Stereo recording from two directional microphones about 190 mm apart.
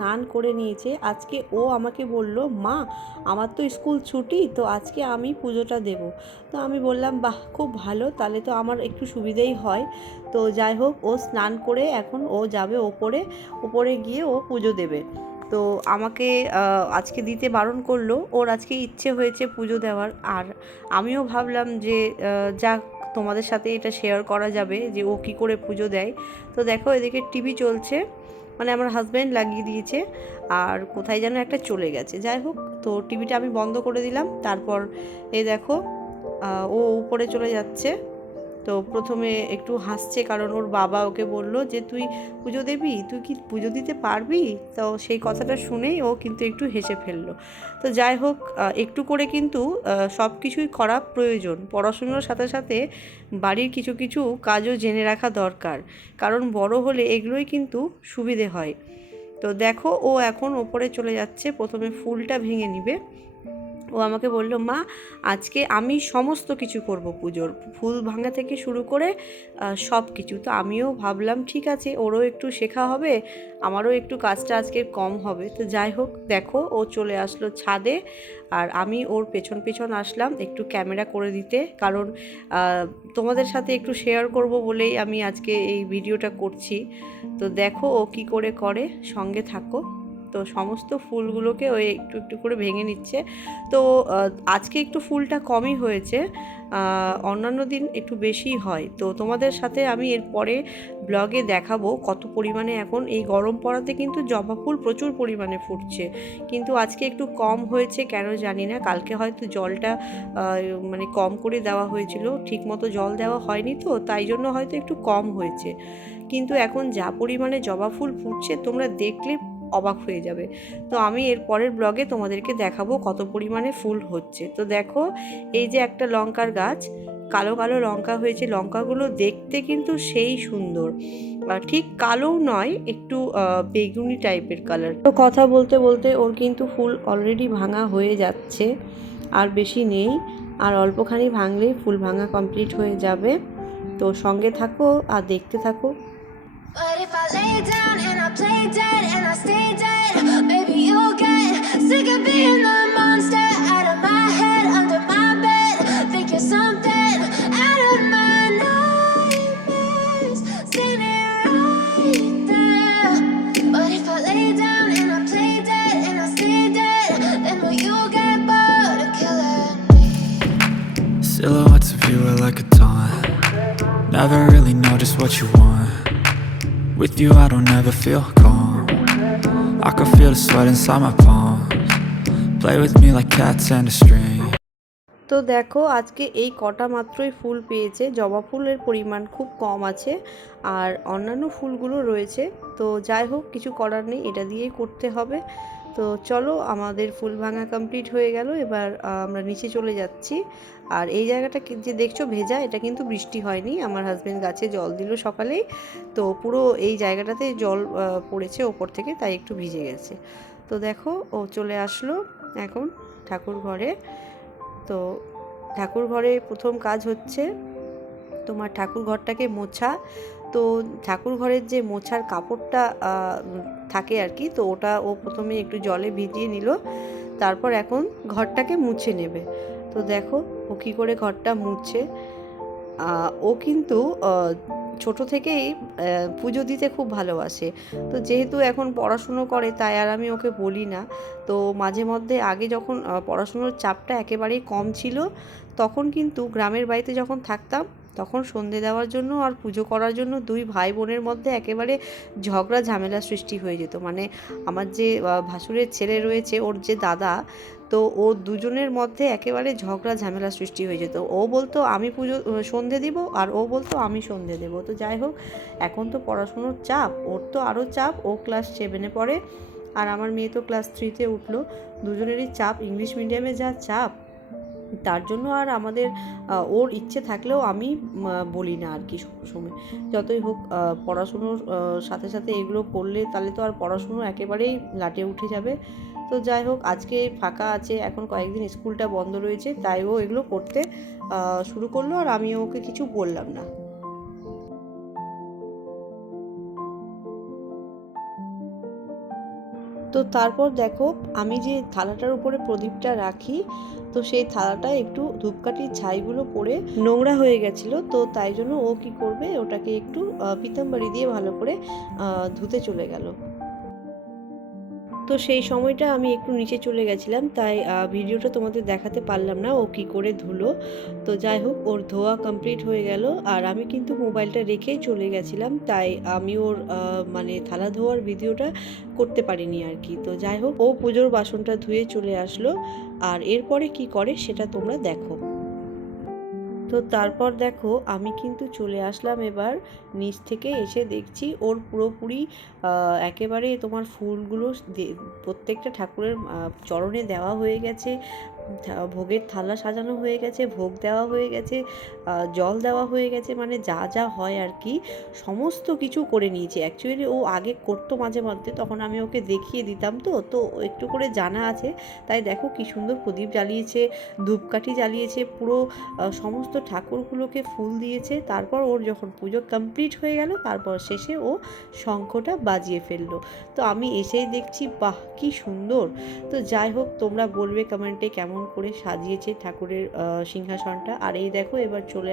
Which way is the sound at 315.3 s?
30° right (ahead or behind).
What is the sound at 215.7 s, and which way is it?
A woman's voice, 15° right (ahead or behind).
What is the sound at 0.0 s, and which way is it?
A woman's voice, 30° right (ahead or behind).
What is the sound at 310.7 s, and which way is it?
Music, 20° right (ahead or behind).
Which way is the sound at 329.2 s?
30° right (ahead or behind).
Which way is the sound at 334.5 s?
30° right (ahead or behind).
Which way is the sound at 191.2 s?
15° right (ahead or behind).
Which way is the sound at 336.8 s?
30° right (ahead or behind).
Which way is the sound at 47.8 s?
5° right (ahead or behind).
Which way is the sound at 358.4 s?
25° right (ahead or behind).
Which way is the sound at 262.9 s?
20° right (ahead or behind).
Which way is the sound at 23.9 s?
10° right (ahead or behind).